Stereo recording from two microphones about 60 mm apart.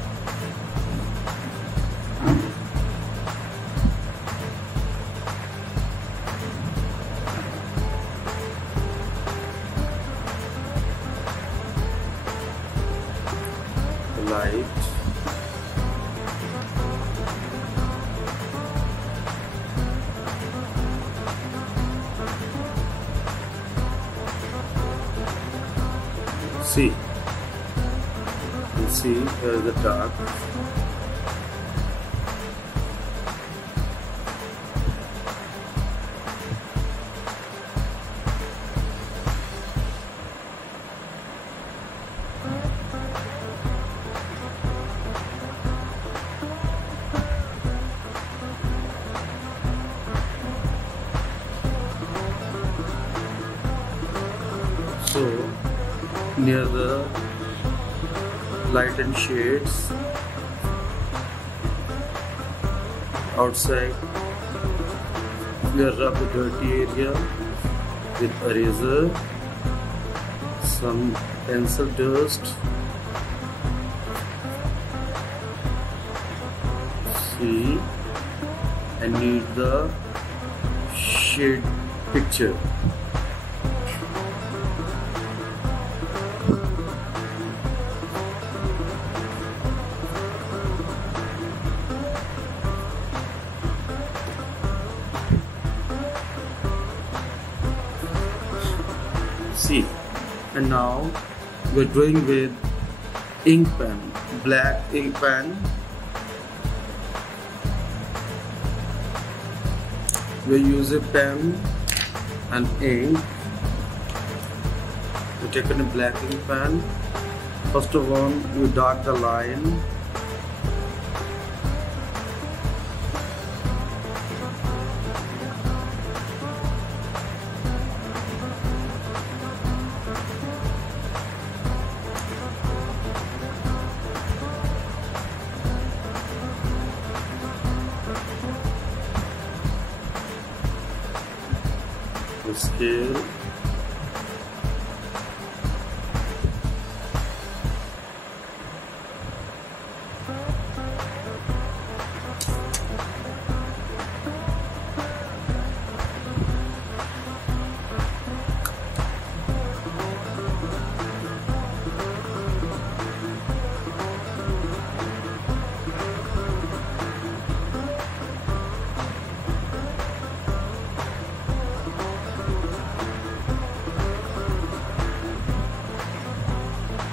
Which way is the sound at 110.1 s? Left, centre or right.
Centre.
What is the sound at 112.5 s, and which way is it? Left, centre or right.
Speech, centre.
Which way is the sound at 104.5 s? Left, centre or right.
Centre.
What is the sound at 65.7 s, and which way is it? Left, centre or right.
Speech, centre.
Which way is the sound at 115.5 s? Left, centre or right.
Centre.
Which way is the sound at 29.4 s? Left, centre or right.
Left.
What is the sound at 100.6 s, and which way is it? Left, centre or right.
Speech, centre.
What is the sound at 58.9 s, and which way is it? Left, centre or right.
Speech, centre.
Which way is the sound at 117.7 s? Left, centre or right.
Centre.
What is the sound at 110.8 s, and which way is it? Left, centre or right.
Speech, centre.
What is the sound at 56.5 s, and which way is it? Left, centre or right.
Speech, centre.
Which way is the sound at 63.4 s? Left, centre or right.
Left.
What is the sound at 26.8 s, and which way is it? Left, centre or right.
Speech, centre.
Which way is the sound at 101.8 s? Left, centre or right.
Centre.